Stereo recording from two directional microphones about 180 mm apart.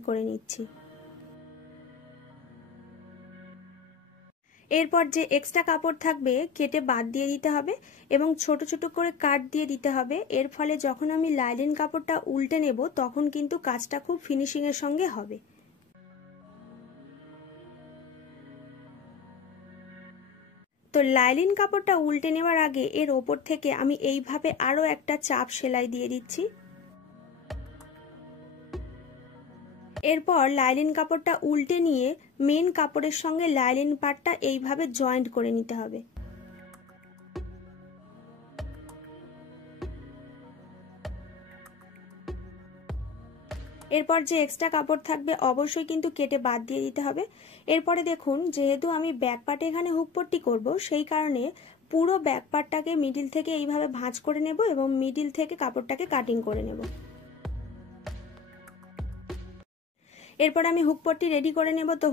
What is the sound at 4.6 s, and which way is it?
A woman's voice, 45° left (ahead or behind).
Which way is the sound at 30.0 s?
40° left (ahead or behind).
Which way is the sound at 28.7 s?
Centre (ahead or behind).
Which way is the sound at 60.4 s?
35° left (ahead or behind).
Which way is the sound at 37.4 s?
Centre (ahead or behind).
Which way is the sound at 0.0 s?
40° left (ahead or behind).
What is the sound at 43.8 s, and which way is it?
Speech, 30° left (ahead or behind).